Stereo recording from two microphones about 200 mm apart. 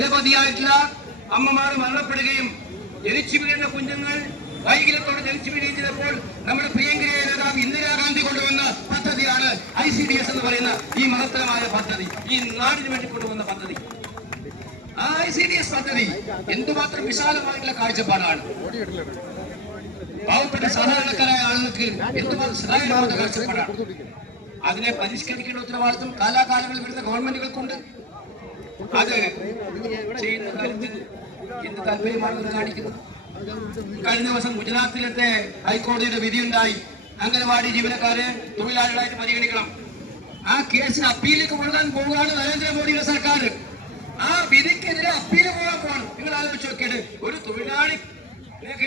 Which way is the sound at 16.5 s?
60° right (ahead or behind).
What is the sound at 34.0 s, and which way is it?
A man's voice, 60° right (ahead or behind).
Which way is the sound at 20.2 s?
60° right (ahead or behind).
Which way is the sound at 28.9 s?
60° right (ahead or behind).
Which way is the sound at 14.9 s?
60° right (ahead or behind).